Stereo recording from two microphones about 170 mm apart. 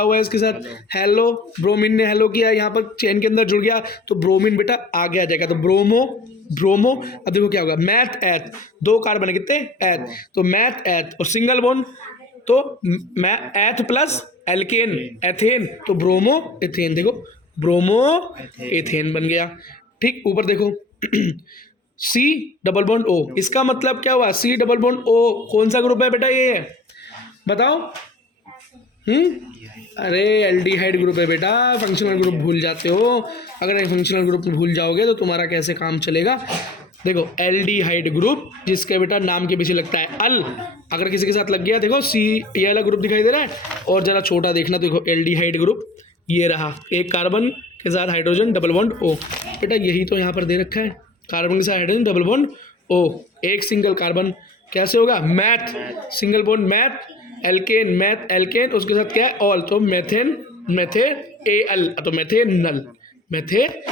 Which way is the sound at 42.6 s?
55° left (ahead or behind).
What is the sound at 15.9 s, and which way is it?
Speech, 60° left (ahead or behind).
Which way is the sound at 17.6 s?
35° left (ahead or behind).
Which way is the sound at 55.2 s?
45° left (ahead or behind).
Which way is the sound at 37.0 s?
55° left (ahead or behind).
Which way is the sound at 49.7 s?
60° left (ahead or behind).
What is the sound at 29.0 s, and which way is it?
Speech, 80° left.